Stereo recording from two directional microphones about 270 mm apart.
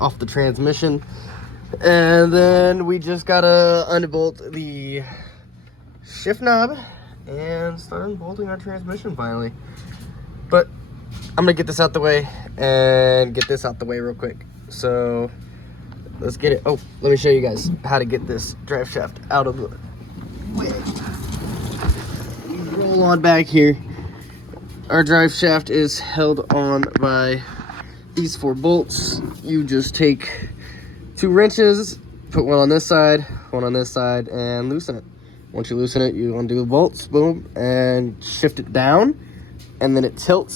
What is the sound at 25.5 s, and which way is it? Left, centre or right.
Speech, centre.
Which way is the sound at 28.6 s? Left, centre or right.
Centre.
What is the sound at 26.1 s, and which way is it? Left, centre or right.
Speech, right.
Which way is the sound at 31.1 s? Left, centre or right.
Centre.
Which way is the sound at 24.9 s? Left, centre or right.
Centre.